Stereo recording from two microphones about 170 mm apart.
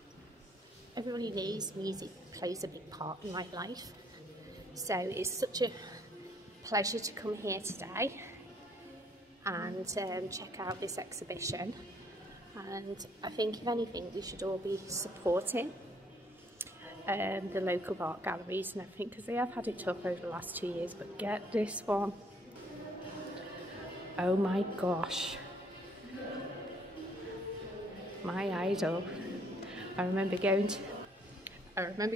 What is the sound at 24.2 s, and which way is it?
A woman's voice, 5° right (ahead or behind).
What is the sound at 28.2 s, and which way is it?
A woman's voice, 5° right (ahead or behind).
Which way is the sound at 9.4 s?
15° right (ahead or behind).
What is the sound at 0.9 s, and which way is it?
A woman's voice, 25° right (ahead or behind).